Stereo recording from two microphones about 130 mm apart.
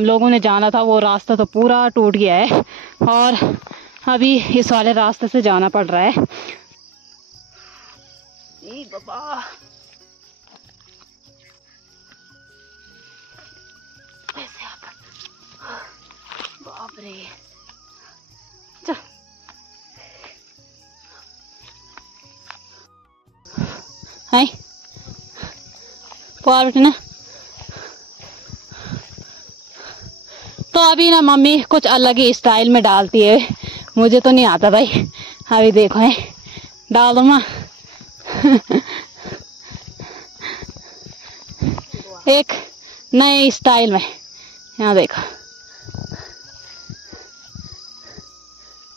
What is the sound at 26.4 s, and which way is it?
A woman's voice, 40° right (ahead or behind).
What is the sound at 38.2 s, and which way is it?
Wheeze, 30° right (ahead or behind).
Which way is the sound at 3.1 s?
90° right.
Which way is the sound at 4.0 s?
65° right (ahead or behind).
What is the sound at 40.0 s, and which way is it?
Cricket, 45° right (ahead or behind).